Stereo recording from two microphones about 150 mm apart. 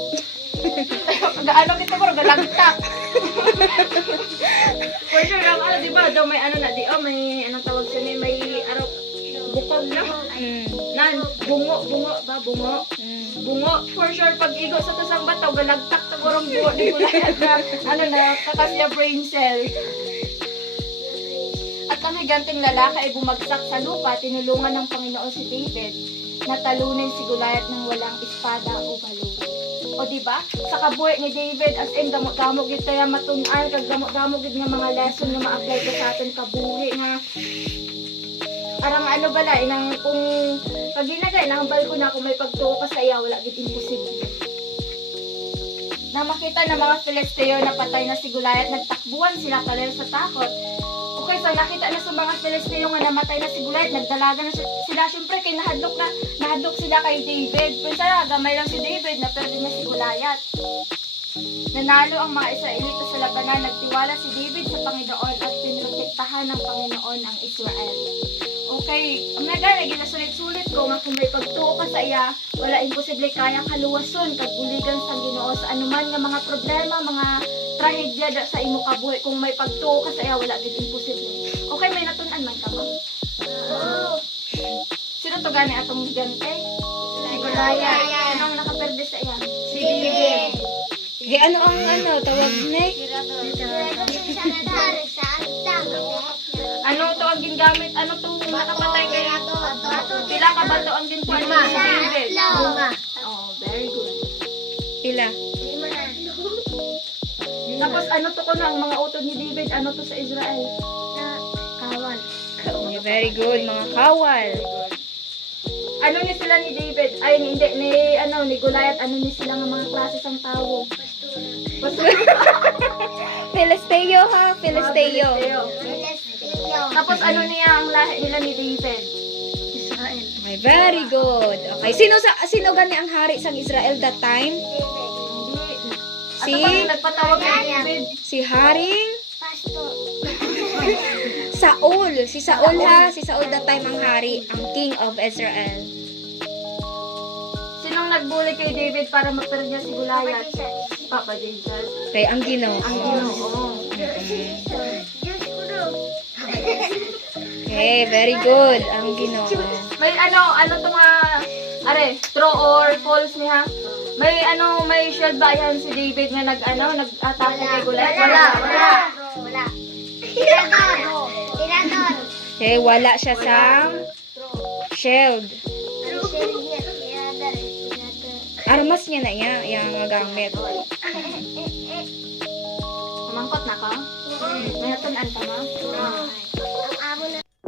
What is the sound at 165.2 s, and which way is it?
A woman's voice, 40° left (ahead or behind).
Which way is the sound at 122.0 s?
70° left (ahead or behind).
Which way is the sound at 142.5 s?
80° left.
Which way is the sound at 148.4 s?
25° left (ahead or behind).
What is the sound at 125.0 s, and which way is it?
Speech, 65° left (ahead or behind).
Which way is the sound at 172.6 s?
65° left (ahead or behind).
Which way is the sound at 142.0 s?
90° left.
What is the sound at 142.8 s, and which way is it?
A woman's voice, 90° left.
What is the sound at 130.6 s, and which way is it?
A woman's voice, 70° left (ahead or behind).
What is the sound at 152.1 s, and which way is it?
Speech, 65° left (ahead or behind).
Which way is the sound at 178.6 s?
60° left (ahead or behind).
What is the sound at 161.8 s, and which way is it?
Speech, 25° left (ahead or behind).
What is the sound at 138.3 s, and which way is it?
A woman's voice, 90° left.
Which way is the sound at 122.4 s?
55° left (ahead or behind).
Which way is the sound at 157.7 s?
60° left (ahead or behind).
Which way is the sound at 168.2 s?
15° right (ahead or behind).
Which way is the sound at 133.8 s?
80° left.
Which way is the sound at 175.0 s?
65° left (ahead or behind).